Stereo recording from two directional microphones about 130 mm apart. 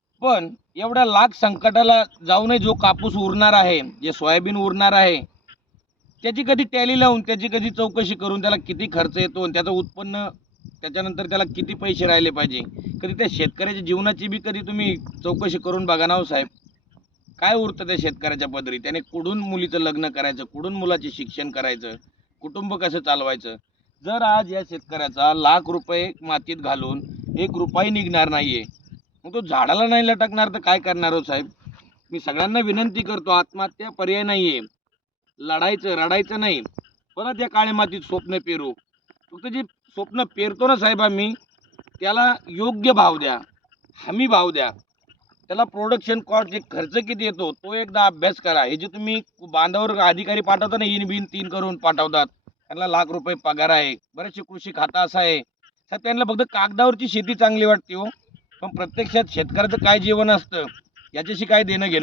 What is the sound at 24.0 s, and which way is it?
Speech, 35° left (ahead or behind).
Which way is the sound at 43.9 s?
45° left (ahead or behind).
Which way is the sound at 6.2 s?
45° left (ahead or behind).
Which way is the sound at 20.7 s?
45° left (ahead or behind).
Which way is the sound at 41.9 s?
35° left (ahead or behind).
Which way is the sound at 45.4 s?
35° left (ahead or behind).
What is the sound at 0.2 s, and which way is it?
A man's voice, 40° left (ahead or behind).